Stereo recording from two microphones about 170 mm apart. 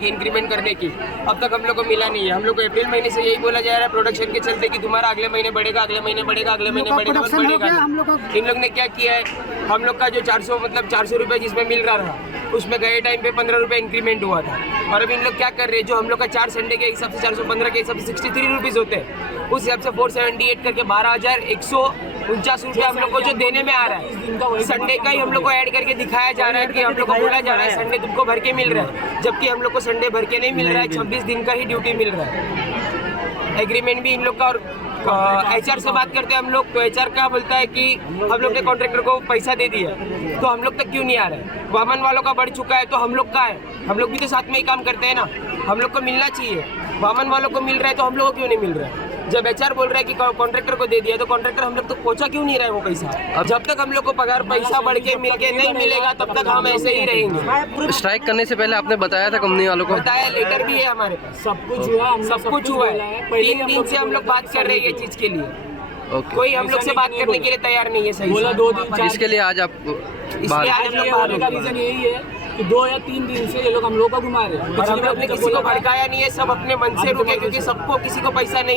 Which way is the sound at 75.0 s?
25° left (ahead or behind).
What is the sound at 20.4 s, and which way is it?
Speech, 30° left (ahead or behind).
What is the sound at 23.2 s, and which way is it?
Speech, 30° left (ahead or behind).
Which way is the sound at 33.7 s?
30° left (ahead or behind).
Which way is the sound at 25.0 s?
30° left (ahead or behind).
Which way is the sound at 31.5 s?
30° left (ahead or behind).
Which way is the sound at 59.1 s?
30° left (ahead or behind).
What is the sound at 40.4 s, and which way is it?
Speech, 30° left (ahead or behind).